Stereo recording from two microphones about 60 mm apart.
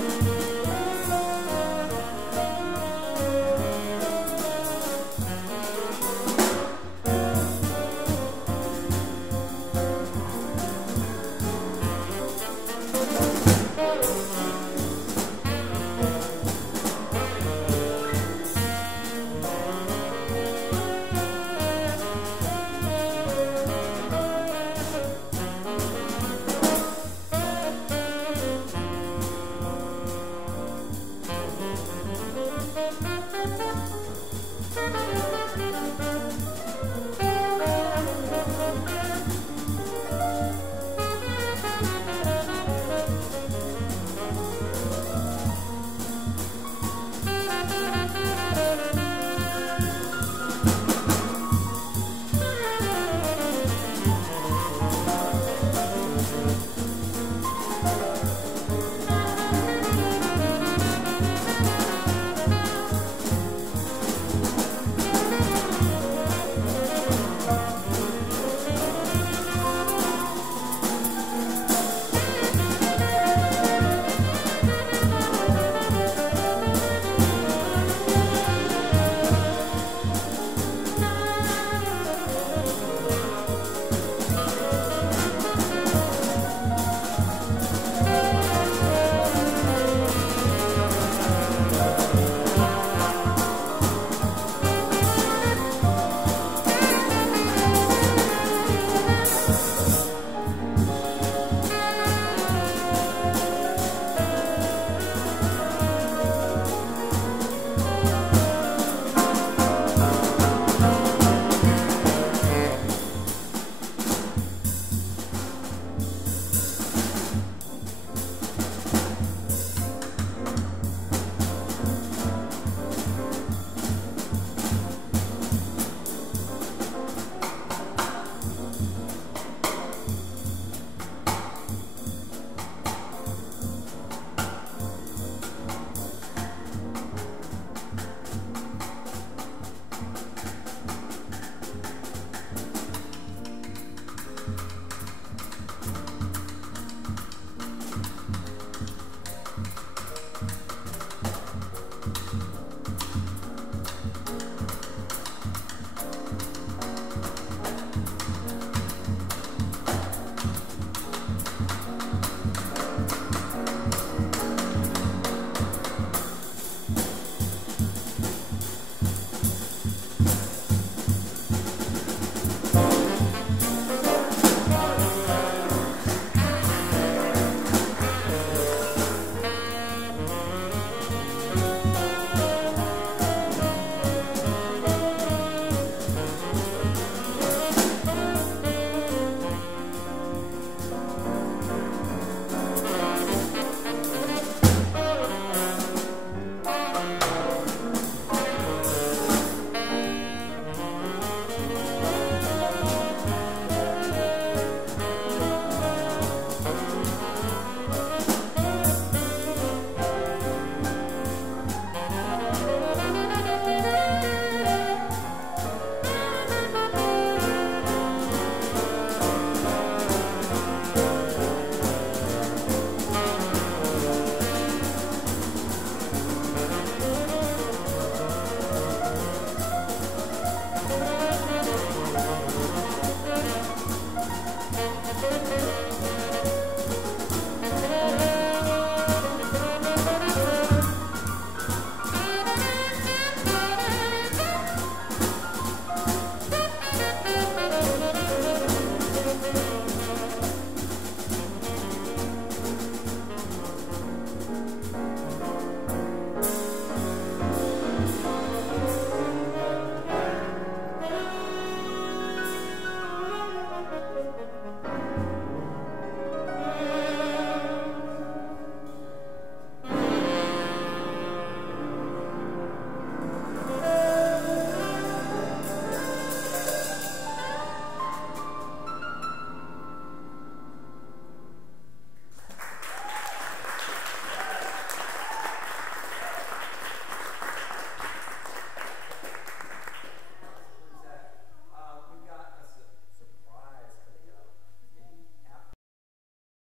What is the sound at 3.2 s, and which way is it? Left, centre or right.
Music, centre.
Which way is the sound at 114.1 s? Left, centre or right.
Centre.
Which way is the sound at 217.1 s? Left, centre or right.
Right.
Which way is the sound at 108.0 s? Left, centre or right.
Centre.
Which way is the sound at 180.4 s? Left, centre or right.
Centre.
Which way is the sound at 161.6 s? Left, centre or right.
Centre.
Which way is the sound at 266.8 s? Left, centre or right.
Centre.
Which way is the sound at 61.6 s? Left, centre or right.
Centre.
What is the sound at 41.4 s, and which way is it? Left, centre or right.
Music, centre.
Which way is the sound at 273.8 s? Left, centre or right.
Centre.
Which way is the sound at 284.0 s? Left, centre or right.
Centre.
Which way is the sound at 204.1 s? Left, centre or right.
Right.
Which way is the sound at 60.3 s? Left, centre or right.
Right.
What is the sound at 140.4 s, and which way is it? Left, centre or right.
Music, centre.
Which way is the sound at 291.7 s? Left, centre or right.
Left.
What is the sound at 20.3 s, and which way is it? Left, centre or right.
Music, centre.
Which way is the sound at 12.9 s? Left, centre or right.
Centre.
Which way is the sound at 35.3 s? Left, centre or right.
Centre.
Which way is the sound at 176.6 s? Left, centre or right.
Centre.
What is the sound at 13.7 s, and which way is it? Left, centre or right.
Music, centre.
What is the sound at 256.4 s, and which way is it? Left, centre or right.
Music, centre.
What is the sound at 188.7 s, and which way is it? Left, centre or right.
Music, right.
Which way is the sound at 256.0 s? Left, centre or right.
Centre.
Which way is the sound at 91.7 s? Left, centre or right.
Centre.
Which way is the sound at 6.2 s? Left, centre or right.
Centre.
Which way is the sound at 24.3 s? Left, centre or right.
Right.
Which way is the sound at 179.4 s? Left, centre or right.
Right.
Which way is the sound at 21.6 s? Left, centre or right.
Right.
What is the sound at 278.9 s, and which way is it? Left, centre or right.
Music, centre.